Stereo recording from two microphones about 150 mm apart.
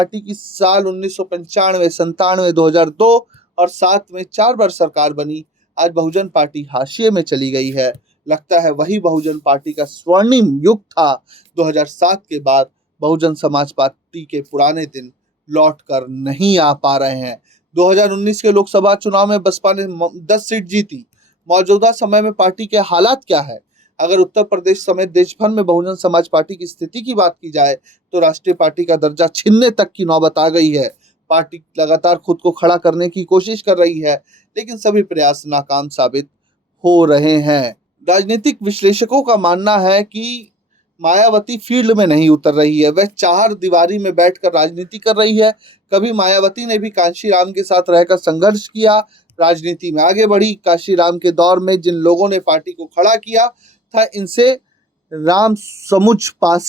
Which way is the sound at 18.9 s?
35° right (ahead or behind).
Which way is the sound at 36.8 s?
30° right (ahead or behind).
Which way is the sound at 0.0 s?
30° right (ahead or behind).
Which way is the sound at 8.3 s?
60° right (ahead or behind).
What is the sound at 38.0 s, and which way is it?
Speech, 45° right (ahead or behind).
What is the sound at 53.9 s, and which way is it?
Speech, 45° right (ahead or behind).